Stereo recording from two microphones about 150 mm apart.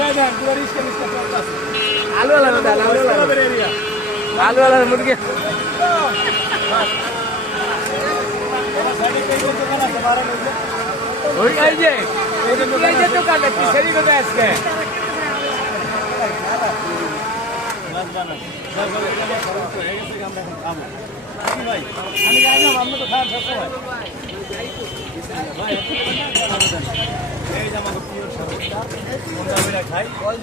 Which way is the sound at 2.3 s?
15° right (ahead or behind).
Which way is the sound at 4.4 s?
5° left (ahead or behind).